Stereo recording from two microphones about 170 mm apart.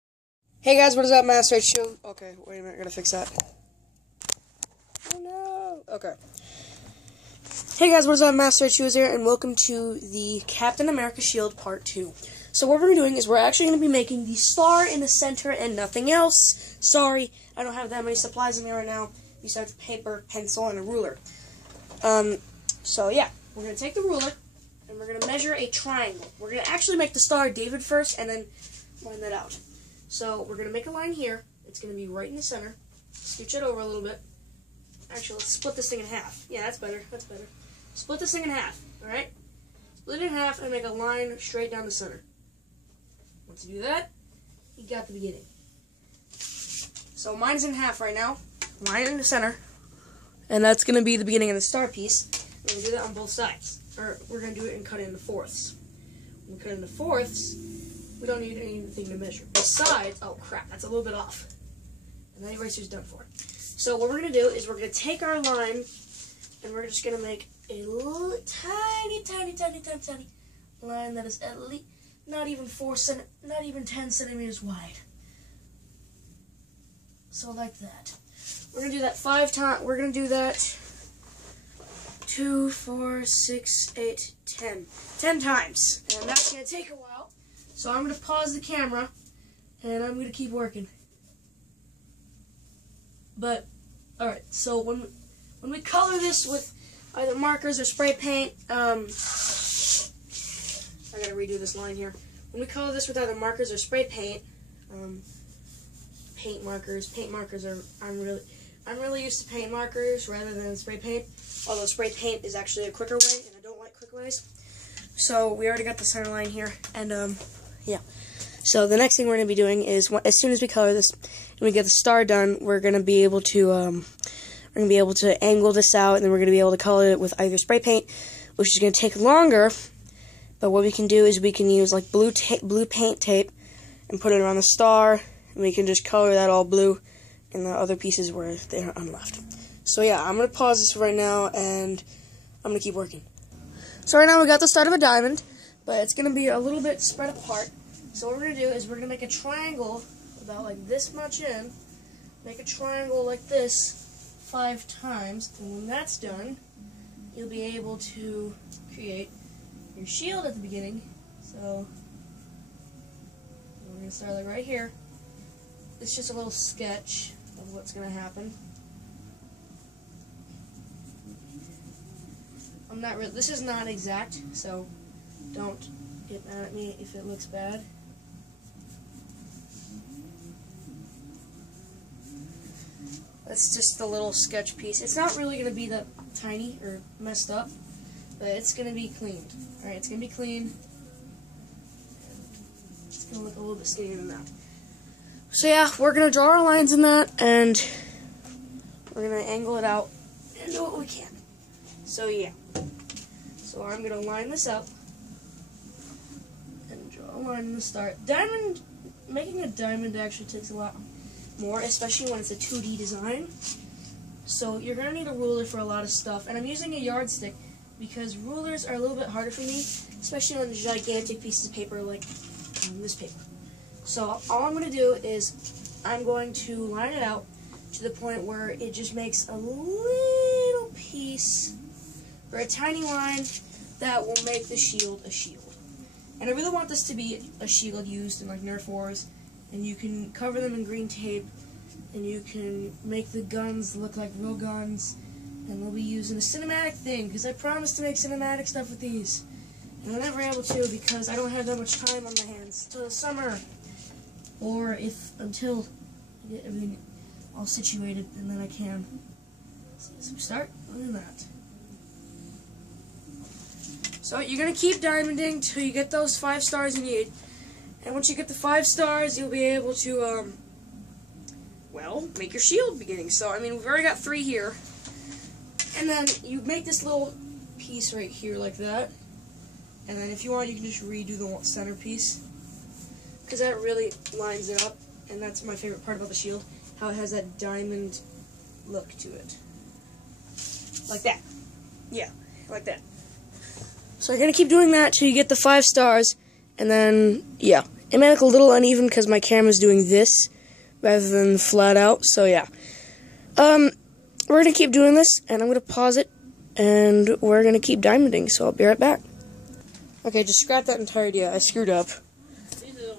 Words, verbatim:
Hey guys, what is up, Master H Shield? Okay, wait a minute, I gotta fix that. Oh no! Okay. Hey guys, what is up, Master H Shield here, and welcome to the Captain America Shield Part two. So what we're doing is we're actually going to be making the star in the center and nothing else. Sorry, I don't have that many supplies in there right now, besides paper, pencil, and a ruler. Um, so yeah, we're going to take the ruler, and we're going to measure a triangle. We're going to actually make the Star of David first, and then line that out. So we're going to make a line here. It's going to be right in the center. Scooch it over a little bit. Actually, let's split this thing in half. Yeah, that's better. That's better. Split this thing in half, alright? Split it in half and make a line straight down the center. Once you do that, you got the beginning. So mine's in half right now. Line in the center. And that's going to be the beginning of the star piece. We're going to do that on both sides. Or we're going to do it and cut it into fourths. When we cut it into fourths, we don't need anything to measure. Besides, oh crap, that's a little bit off. And that eraser's done for. So what we're going to do is we're going to take our line and we're just going to make a little tiny, tiny, tiny, tiny, tiny line that is at least not even four cent, not even ten centimeters wide. So like that. We're gonna do that five times. We're gonna do that two, four, six, eight, ten, ten times, and that's gonna take a while. So I'm gonna pause the camera, and I'm gonna keep working. But all right. So when when we color this with either markers or spray paint, um, I gotta redo this line here. When we color this with either markers or spray paint, um, paint markers, paint markers are, I'm really, I'm really used to paint markers rather than spray paint, although spray paint is actually a quicker way, and I don't like quick ways. So we already got the center line here, and um, yeah. So the next thing we're gonna be doing is, as soon as we color this and we get the star done, we're gonna be able to, um, we're gonna be able to angle this out, and then we're gonna be able to color it with either spray paint, which is gonna take longer. But what we can do is we can use like blue tape, blue paint tape, and put it around the star, and we can just color that all blue, and the other pieces where they are unleft. So yeah, I'm gonna pause this right now, and I'm gonna keep working. So right now we got the start of a diamond, but it's gonna be a little bit spread apart. So what we're gonna do is we're gonna make a triangle about like this much in, make a triangle like this five times, and when that's done, you'll be able to create your shield at the beginning. So we're going to start like right here. It's just a little sketch of what's going to happen. I'm not really, this is not exact, so don't get mad at me if it looks bad. That's just the little sketch piece. It's not really going to be that tiny or messed up, but it's going to be cleaned. Alright, it's going to be clean. It's going to look a little bit skinnier than that. So yeah, we're going to draw our lines in that, and we're going to angle it out and do what we can. So yeah. So I'm going to line this up and draw a line in the start. Diamond, making a diamond actually takes a lot more, especially when it's a two D design. So you're going to need a ruler for a lot of stuff. And I'm using a yardstick because rulers are a little bit harder for me, especially on gigantic pieces of paper like um, this paper. So all I'm going to do is I'm going to line it out to the point where it just makes a little piece, or a tiny line, that will make the shield a shield. And I really want this to be a shield used in like Nerf wars, and you can cover them in green tape, and you can make the guns look like real guns, and they'll be used in a cinematic thing, because I promised to make cinematic stuff with these. And I'm never able to because I don't have that much time on my hands until the summer, or if until I get everything all situated, and then I can. So we start doing that. So you're going to keep diamonding till you get those five stars you need. And once you get the five stars, you'll be able to, um, well, make your shield beginning. So, I mean, we've already got three here. And then you make this little piece right here like that. And then if you want, you can just redo the centerpiece, because that really lines it up. And that's my favorite part about the shield, how it has that diamond look to it. Like that. Yeah, like that. So you're going to keep doing that till you get the five stars. And then, yeah. It may look a little uneven because my camera's doing this rather than flat out. So, yeah. Um, we're going to keep doing this, and I'm going to pause it, and we're going to keep diamonding. So I'll be right back. Okay, just scrap that entire idea. I screwed up.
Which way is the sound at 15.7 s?
5° left (ahead or behind).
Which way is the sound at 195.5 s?
5° left (ahead or behind).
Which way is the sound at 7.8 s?
15° left (ahead or behind).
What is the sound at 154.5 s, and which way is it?
A woman's voice, 35° right (ahead or behind).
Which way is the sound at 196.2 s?
30° left (ahead or behind).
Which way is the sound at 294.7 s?
10° left (ahead or behind).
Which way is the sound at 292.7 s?
15° right (ahead or behind).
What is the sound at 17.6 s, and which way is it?
Speech, 5° right (ahead or behind).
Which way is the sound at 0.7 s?
5° left (ahead or behind).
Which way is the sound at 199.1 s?
10° right (ahead or behind).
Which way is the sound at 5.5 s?
10° left (ahead or behind).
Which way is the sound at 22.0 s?
Centre (ahead or behind).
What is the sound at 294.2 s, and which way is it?
A woman's voice, 25° right (ahead or behind).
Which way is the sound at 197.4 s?
10° left (ahead or behind).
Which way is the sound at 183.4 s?
20° right (ahead or behind).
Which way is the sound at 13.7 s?
Centre (ahead or behind).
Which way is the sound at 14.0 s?
15° right (ahead or behind).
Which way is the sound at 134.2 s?
5° left (ahead or behind).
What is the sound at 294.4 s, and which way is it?
Speech, 5° right (ahead or behind).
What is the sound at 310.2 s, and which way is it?
Speech, 15° left (ahead or behind).